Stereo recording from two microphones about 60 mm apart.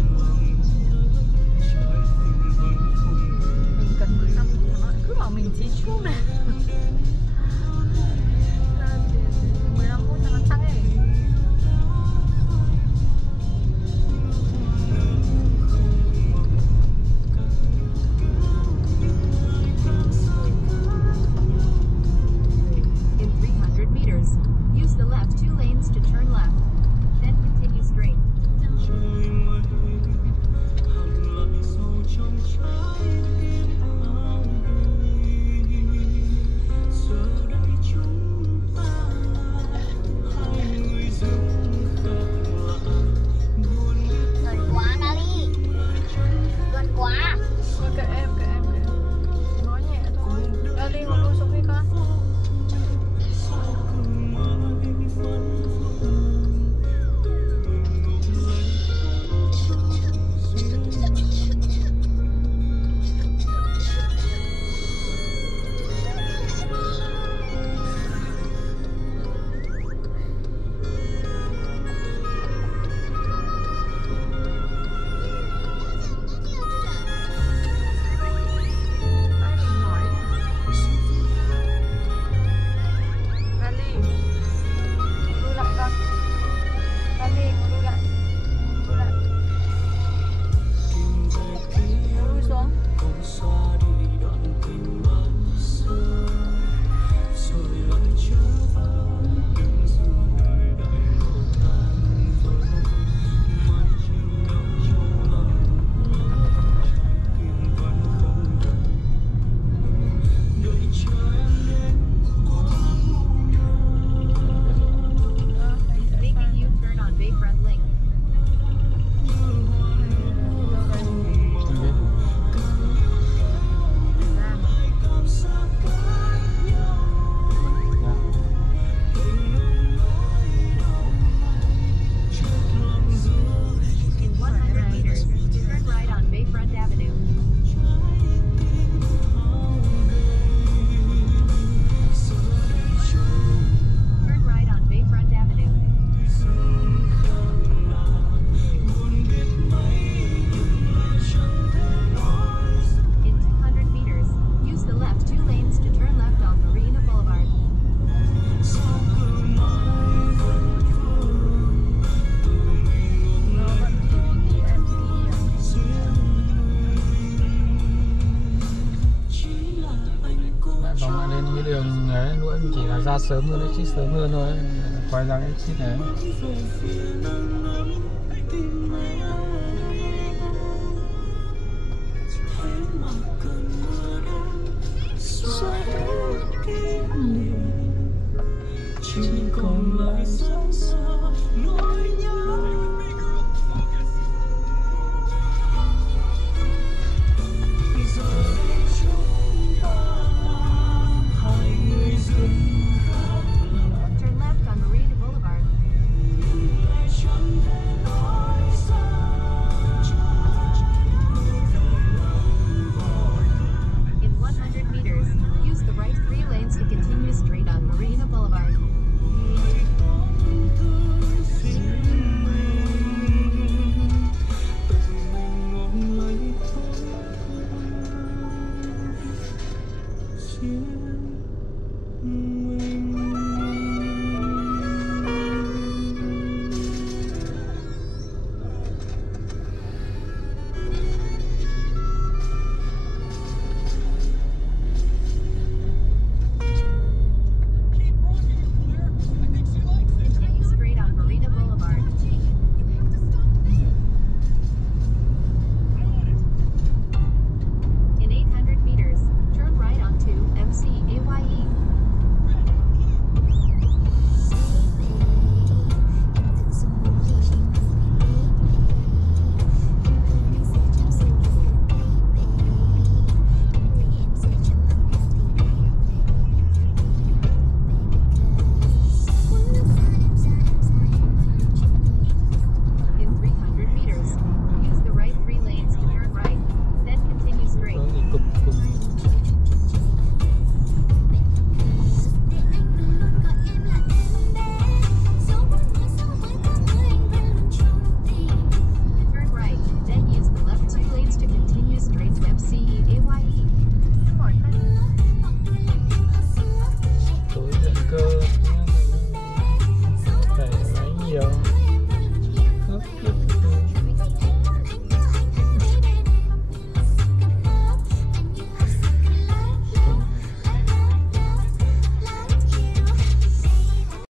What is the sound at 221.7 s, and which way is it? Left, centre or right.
Music, centre.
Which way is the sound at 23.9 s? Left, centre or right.
Centre.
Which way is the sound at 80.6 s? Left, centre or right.
Centre.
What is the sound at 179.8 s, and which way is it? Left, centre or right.
Music, right.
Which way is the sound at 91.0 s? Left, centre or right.
Centre.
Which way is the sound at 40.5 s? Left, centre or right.
Centre.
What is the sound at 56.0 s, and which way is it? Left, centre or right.
Music, centre.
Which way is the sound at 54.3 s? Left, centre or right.
Centre.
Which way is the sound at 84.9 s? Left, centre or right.
Centre.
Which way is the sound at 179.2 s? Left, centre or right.
Centre.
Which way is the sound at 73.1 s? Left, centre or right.
Centre.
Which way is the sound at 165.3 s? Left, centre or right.
Centre.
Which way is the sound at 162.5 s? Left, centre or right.
Centre.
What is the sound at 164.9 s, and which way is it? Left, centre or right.
Music, centre.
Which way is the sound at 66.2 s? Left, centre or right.
Centre.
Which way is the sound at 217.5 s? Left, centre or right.
Centre.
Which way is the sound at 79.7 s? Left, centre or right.
Centre.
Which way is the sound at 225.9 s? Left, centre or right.
Centre.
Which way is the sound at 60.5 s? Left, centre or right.
Centre.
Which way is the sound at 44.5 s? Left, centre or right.
Centre.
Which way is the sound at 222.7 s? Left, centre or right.
Centre.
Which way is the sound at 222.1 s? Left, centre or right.
Centre.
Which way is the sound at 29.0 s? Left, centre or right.
Centre.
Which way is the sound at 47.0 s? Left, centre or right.
Centre.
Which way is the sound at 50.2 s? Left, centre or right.
Centre.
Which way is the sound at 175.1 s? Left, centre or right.
Centre.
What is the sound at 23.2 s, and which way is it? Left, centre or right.
Music, centre.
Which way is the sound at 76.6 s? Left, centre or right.
Centre.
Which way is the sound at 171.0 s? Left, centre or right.
Centre.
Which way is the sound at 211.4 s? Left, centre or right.
Right.